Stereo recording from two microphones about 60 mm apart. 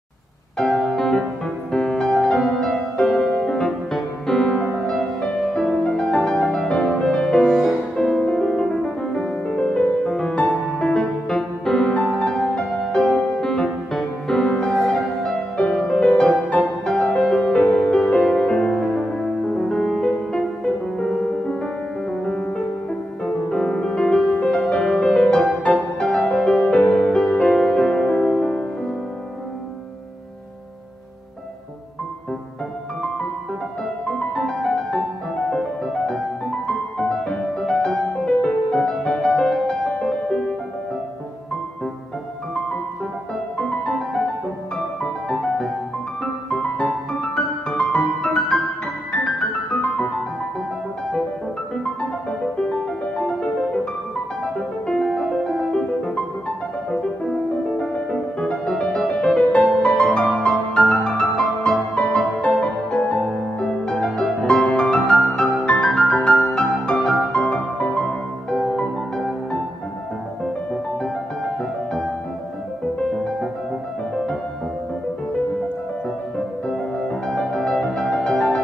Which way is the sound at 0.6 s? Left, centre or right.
Centre.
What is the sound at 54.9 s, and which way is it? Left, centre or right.
Music, centre.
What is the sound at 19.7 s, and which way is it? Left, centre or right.
Music, centre.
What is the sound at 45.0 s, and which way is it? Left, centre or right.
Music, centre.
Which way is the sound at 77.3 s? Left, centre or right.
Centre.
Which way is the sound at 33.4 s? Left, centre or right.
Centre.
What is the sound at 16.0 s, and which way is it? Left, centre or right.
Music, centre.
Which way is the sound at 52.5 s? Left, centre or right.
Centre.